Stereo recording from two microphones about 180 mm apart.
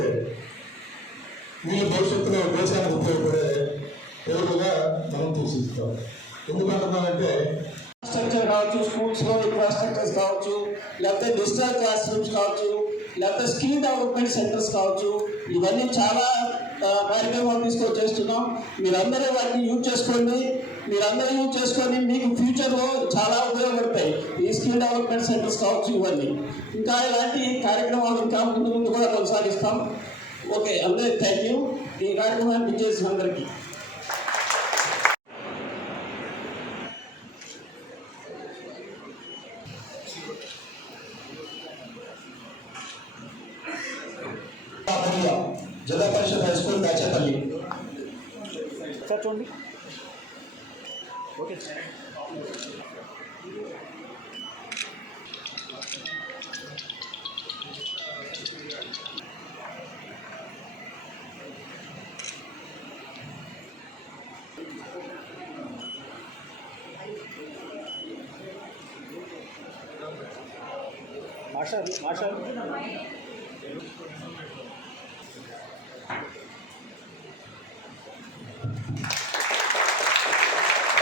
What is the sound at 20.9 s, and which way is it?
A man's voice, 60° left (ahead or behind).